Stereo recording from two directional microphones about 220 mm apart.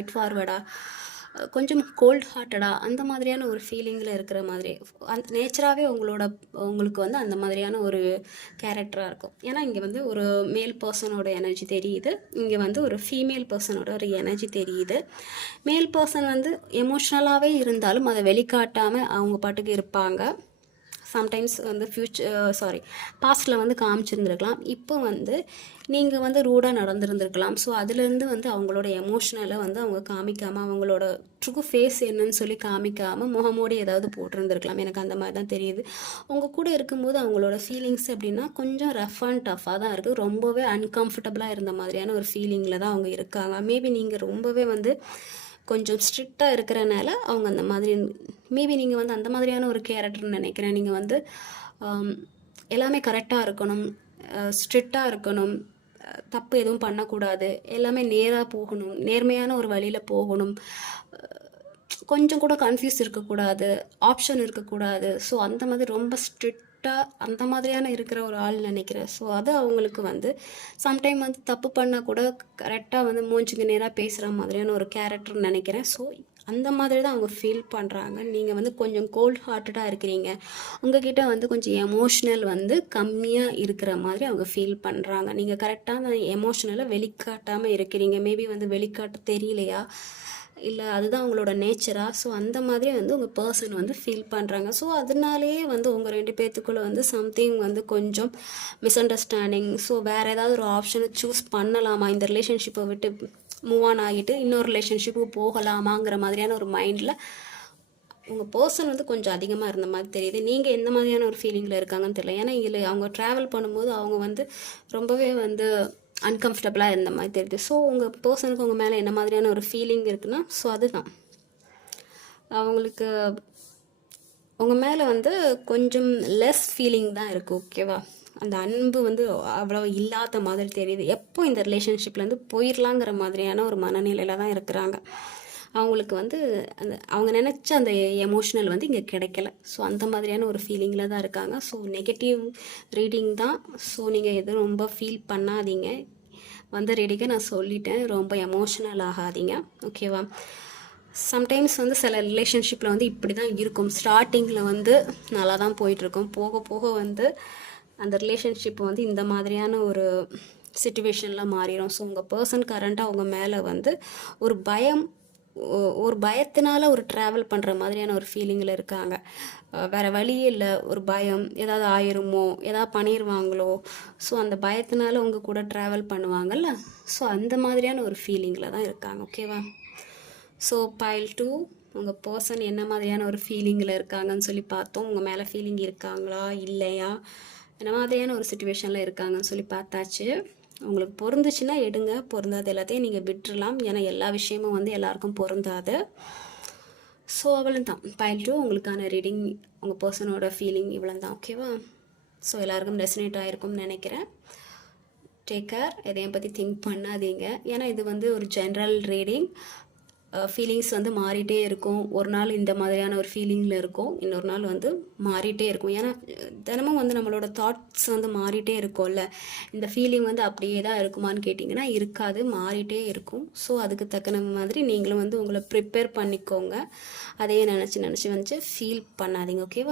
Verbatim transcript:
ஃபார்வர்டாக கொஞ்சம் கோல்ட் ஹார்ட்டடாக அந்த மாதிரியான ஒரு ஃபீலிங்கில் இருக்கிற மாதிரி அந்த நேச்சராகவே உங்களோட உங்களுக்கு வந்து அந்த மாதிரியான ஒரு கேரக்டராக இருக்கும். ஏன்னா இங்கே வந்து ஒரு மேல் பர்சனோட எனர்ஜி தெரியுது, இங்கே வந்து ஒரு ஃபீமேல் பர்சனோட ஒரு எனர்ஜி தெரியுது. மேல் பர்சன் வந்து எமோஷ்னலாகவே இருந்தாலும் அதை வெளிக்காட்டாமல் அவங்க பாட்டுக்கு இருப்பாங்க. சம்டைம்ஸ் வந்து ஃப்யூச்சர் சாரி பாஸ்ட்டில் வந்து காமிச்சிருந்துருக்கலாம், இப்போ வந்து நீங்கள் வந்து ரூடாக நடந்துருந்துருக்கலாம். ஸோ அதுலேருந்து வந்து அவங்களோட எமோஷ்னலை வந்து அவங்க காமிக்காமல் அவங்களோட ட்ரூ ஃபேஸ் என்னன்னு சொல்லி காமிக்காமல் முகமோடி ஏதாவது போட்டிருந்துருக்கலாம். எனக்கு அந்த மாதிரி தான் தெரியுது. உங்கள் கூட இருக்கும்போது அவங்களோட ஃபீலிங்ஸ் அப்படின்னா கொஞ்சம் ரஃப் அண்ட் டஃப்பாக தான் இருக்குது, ரொம்பவே அன்கம்ஃபர்டபுளாக இருந்த மாதிரியான ஒரு ஃபீலிங்கில் தான் அவங்க இருக்காங்க. மேபி நீங்கள் ரொம்பவே வந்து கொஞ்சம் ஸ்ட்ரிக்டாக இருக்கிறனால அவங்க அந்த மாதிரி மேபி நீங்கள் வந்து அந்த மாதிரியான ஒரு கேரக்டர்னு நினைக்கிறேன். நீங்கள் வந்து எல்லாமே கரெக்டாக இருக்கணும், ஸ்ட்ரிக்டாக இருக்கணும், தப்பு எதுவும் பண்ணக்கூடாது, எல்லாமே நேராக போகணும், நேர்மையான ஒரு வழியில் போகணும், கொஞ்சம் கூட கன்ஃபியூஸ் இருக்கக்கூடாது, ஆப்ஷன் இருக்கக்கூடாது. ஸோ அந்த மாதிரி ரொம்ப ஸ்ட்ரிக்ட் அந்த மாதிரியான இருக்கிற ஒரு ஆள் நினைக்கிறேன். ஸோ அது அவங்களுக்கு வந்து சம்டைம் வந்து தப்பு பண்ணால் கூட கரெக்டாக வந்து மூஞ்சுக்கு நேராக பேசுகிற மாதிரியான ஒரு கேரக்டர்னு நினைக்கிறேன். ஸோ அந்த மாதிரி தான் அவங்க ஃபீல் பண்ணுறாங்க. நீங்கள் வந்து கொஞ்சம் கோல்ட் ஹார்ட்டடாக இருக்கிறீங்க, உங்ககிட்ட வந்து கொஞ்சம் எமோஷ்னல் வந்து கம்மியாக இருக்கிற மாதிரி அவங்க ஃபீல் பண்ணுறாங்க. நீங்கள் கரெக்டாக அந்த எமோஷ்னலை வெளிக்காட்டாமல் இருக்கிறீங்க. மேபி வந்து வெளிக்காட்ட தெரியலையா, இல்லை அதுதான் அவங்களோட நேச்சரா? ஸோ அந்த மாதிரி வந்து உங்கள் பர்சன் வந்து ஃபீல் பண்ணுறாங்க. ஸோ அதனாலே வந்து உங்கள் ரெண்டு பேர்த்துக்குள்ளே வந்து சம்திங் வந்து கொஞ்சம் மிஸ் அண்டர்ஸ்டாண்டிங். ஸோ வேறு ஏதாவது ஒரு ஆப்ஷனை சூஸ் பண்ணலாமா, இந்த ரிலேஷன்ஷிப்பை விட்டு மூவ் ஆன் ஆகிட்டு இன்னொரு ரிலேஷன்ஷிப்புக்கு போகலாமாங்கிற மாதிரியான ஒரு மைண்டில் உங்கள் பர்சன் வந்து கொஞ்சம் அதிகமாக இருந்த மாதிரி தெரியுது. நீங்கள் எந்த மாதிரியான ஒரு ஃபீலிங்கில் இருக்காங்கன்னு தெரியல. ஏன்னா இதில் அவங்க ட்ராவல் பண்ணும்போது அவங்க வந்து ரொம்பவே வந்து அன்கம்ஃபர்டபுளாக இருந்த மாதிரி தெரியுது. ஸோ உங்கள் பர்சனுக்கு உங்கள் மேலே என்ன மாதிரியான ஒரு ஃபீலிங் இருக்குன்னா, ஸோ அதுதான் அவங்களுக்கு உங்கள் மேலே வந்து கொஞ்சம் லெஸ் ஃபீலிங் தான் இருக்குது. ஓகேவா? அந்த அன்பு வந்து அவ்வளோ இல்லாத மாதிரி தெரியுது. எப்போ இந்த ரிலேஷன்ஷிப்லேருந்து போயிடலாங்கிற மாதிரியான ஒரு மனநிலையில் தான் இருக்கிறாங்க. அவங்களுக்கு வந்து அந்த அவங்க நினச்ச அந்த எமோஷ்னல் வந்து இங்கே கிடைக்கல. ஸோ அந்த மாதிரியான ஒரு ஃபீலிங்கில் தான் இருக்காங்க. ஸோ நெகட்டிவ் ரீடிங் தான். ஸோ நீங்கள் எதுவும் ரொம்ப ஃபீல் பண்ணாதீங்க. வந்த ரீடிங்கை நான் சொல்லிட்டேன், ரொம்ப எமோஷ்னல் ஆகாதீங்க. ஓகேவா? சம்டைம்ஸ் வந்து சில ரிலேஷன்ஷிப்பில் வந்து இப்படி தான் இருக்கும். ஸ்டார்டிங்கில் வந்து நல்லா தான் போயிட்டுருக்கும், போக போக வந்து அந்த ரிலேஷன்ஷிப் வந்து இந்த மாதிரியான ஒரு சிச்சுவேஷனில் மாறிடும். ஸோ உங்கள் பர்சன் கரண்ட்டாக அவங்க மேலே வந்து ஒரு பயம், ஒரு பயத்தினால ஒரு ட்ராவல் பண்ணுற மாதிரியான ஒரு ஃபீலிங்கில் இருக்காங்க. வேறு வழியே இல்லை, ஒரு பயம், ஏதாவது ஆயிருமோ, ஏதாவது பண்ணிடுவாங்களோ, ஸோ அந்த பயத்தினால உங்கள் கூட ட்ராவல் பண்ணுவாங்கள்ல, ஸோ அந்த மாதிரியான ஒரு ஃபீலிங்கில் தான் இருக்காங்க. ஓகேவா? ஸோ பைல் டூ, உங்கள் பர்சன் என்ன மாதிரியான ஒரு ஃபீலிங்கில் இருக்காங்கன்னு சொல்லி பார்த்தோம். உங்கள் மேலே ஃபீலிங் இருக்காங்களா இல்லையா, என்ன மாதிரியான ஒரு சிச்சுவேஷனில் இருக்காங்கன்னு சொல்லி பார்த்தாச்சு. உங்களுக்கு பொருந்துச்சுன்னா எடுங்க, பொருந்தாது எல்லாத்தையும் நீங்கள் விட்டுடலாம். ஏன்னா எல்லா விஷயமும் வந்து எல்லாருக்கும் பொருந்தாது. ஸோ அவ்வளோ தான் பைல் டூ உங்களுக்கான ரீடிங். உங்கள் பர்சனோட ஃபீலிங் இவ்வளோ தான். ஓகேவா? ஸோ எல்லாருக்கும் ரெசனேட் ஆகிருக்கும்னு நினைக்கிறேன். Take care. எதையும் பற்றி திங்க் பண்ணாதீங்க. ஏன்னா இது வந்து ஒரு ஜென்ரல் ரீடிங். ஃபீலிங்ஸ் வந்து மாறிட்டே இருக்கும். ஒரு நாள் இந்த மாதிரியான ஒரு ஃபீலிங்கில் இருக்கும், இன்னொரு நாள் வந்து மாறிட்டே இருக்கும். ஏன்னா தினமும் வந்து நம்மளோட தாட்ஸ் வந்து மாறிட்டே இருக்கும்ல. இந்த ஃபீலிங் வந்து அப்படியே தான் இருக்குமான்னு கேட்டிங்கன்னா இருக்காது, மாறிட்டே இருக்கும். ஸோ அதுக்கு தக்கன மாதிரி நீங்களும் வந்து உங்களை ப்ரிப்பேர் பண்ணிக்கோங்க. அதையே நினச்சி நினச்சி வந்து ஃபீல் பண்ணாதீங்க. ஓகேவா?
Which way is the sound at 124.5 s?
50° right (ahead or behind).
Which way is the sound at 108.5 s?
50° right (ahead or behind).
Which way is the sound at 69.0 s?
50° right (ahead or behind).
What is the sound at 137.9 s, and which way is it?
Speech, 50° right (ahead or behind).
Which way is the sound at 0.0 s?
45° right (ahead or behind).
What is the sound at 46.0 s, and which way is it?
Speech, 50° right (ahead or behind).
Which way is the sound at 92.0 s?
50° right (ahead or behind).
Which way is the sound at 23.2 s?
50° right (ahead or behind).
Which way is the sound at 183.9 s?
45° right (ahead or behind).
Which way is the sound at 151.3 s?
50° right (ahead or behind).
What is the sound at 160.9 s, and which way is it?
Speech, 50° right (ahead or behind).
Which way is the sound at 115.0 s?
50° right (ahead or behind).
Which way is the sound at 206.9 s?
50° right (ahead or behind).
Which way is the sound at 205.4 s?
50° right (ahead or behind).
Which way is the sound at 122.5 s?
50° right (ahead or behind).